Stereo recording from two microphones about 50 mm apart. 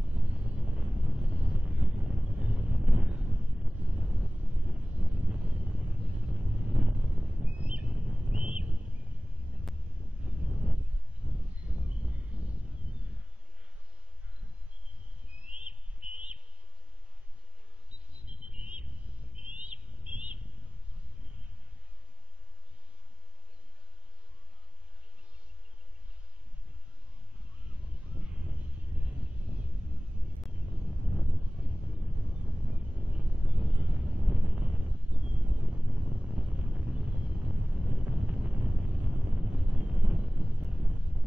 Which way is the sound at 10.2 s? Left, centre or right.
Right.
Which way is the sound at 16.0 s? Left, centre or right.
Right.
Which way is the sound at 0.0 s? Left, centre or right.
Right.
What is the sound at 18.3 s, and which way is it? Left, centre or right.
Bird, right.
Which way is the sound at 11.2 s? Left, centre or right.
Centre.